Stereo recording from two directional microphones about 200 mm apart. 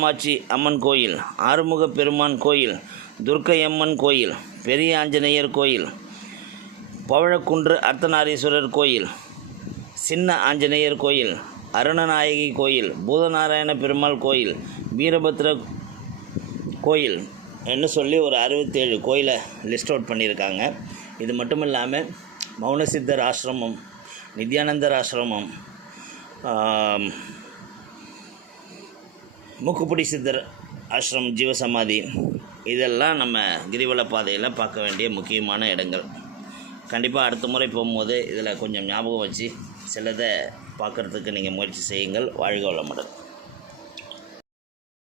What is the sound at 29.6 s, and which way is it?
A man's voice, 45° right (ahead or behind).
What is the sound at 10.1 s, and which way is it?
A man's voice, 50° right (ahead or behind).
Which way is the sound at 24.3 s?
45° right (ahead or behind).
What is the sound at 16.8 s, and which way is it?
A man's voice, 50° right (ahead or behind).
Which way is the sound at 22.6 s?
40° right (ahead or behind).